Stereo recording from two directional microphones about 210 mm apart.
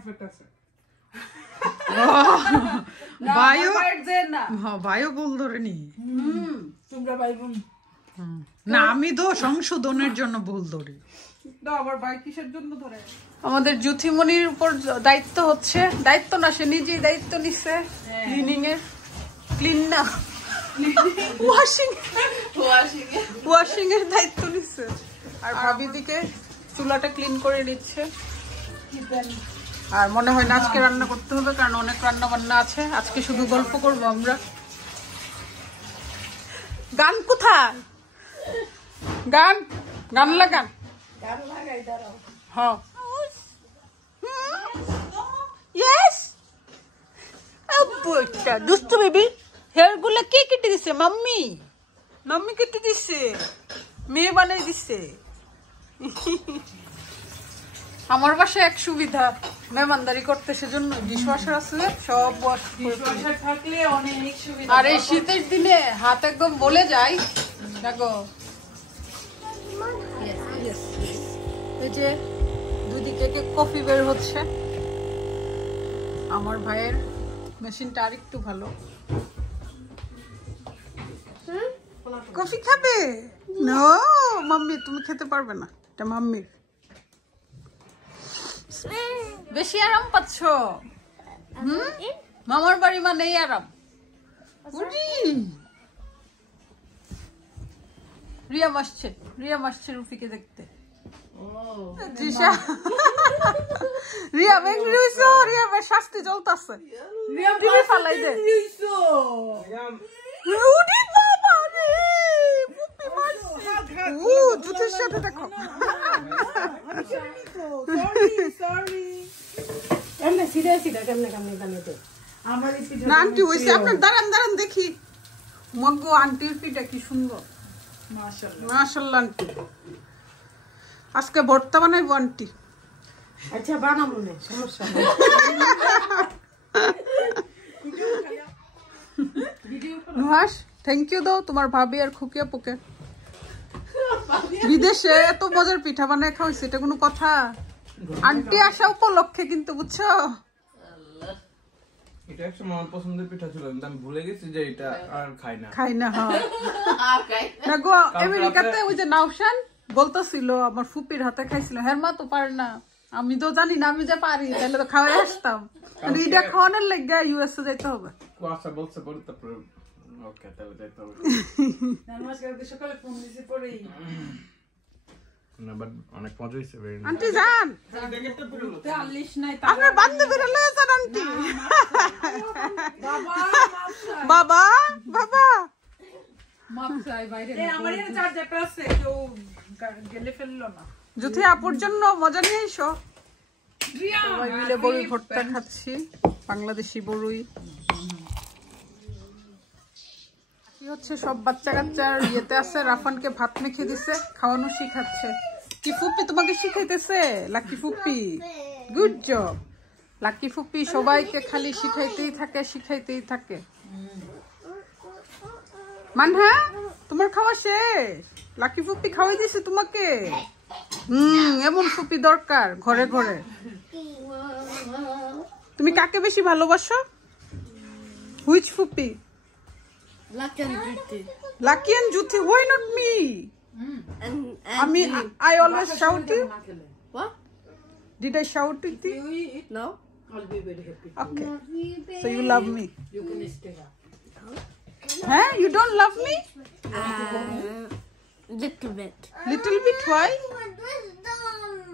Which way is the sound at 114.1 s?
10° right (ahead or behind).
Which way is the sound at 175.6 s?
5° right (ahead or behind).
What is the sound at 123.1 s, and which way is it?
A woman's voice, 15° right (ahead or behind).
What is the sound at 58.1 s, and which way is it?
A woman's voice, 5° right (ahead or behind).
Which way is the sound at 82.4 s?
15° right (ahead or behind).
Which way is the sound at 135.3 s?
15° right (ahead or behind).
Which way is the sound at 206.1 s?
15° right (ahead or behind).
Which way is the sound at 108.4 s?
50° right (ahead or behind).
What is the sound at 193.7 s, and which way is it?
Slap, 45° right (ahead or behind).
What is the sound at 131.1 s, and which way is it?
A woman's voice, 15° right (ahead or behind).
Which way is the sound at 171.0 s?
10° right (ahead or behind).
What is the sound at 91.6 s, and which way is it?
A woman's voice, 5° right (ahead or behind).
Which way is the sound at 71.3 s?
Centre (ahead or behind).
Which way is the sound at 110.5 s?
10° right (ahead or behind).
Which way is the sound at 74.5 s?
Centre (ahead or behind).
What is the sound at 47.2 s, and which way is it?
A woman's voice, 10° right (ahead or behind).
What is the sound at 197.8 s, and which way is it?
Chopping, centre (ahead or behind).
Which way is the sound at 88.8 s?
Centre (ahead or behind).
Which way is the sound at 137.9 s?
20° right (ahead or behind).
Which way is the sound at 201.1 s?
10° right (ahead or behind).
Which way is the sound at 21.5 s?
15° right (ahead or behind).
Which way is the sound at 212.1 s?
10° right (ahead or behind).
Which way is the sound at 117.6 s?
10° right (ahead or behind).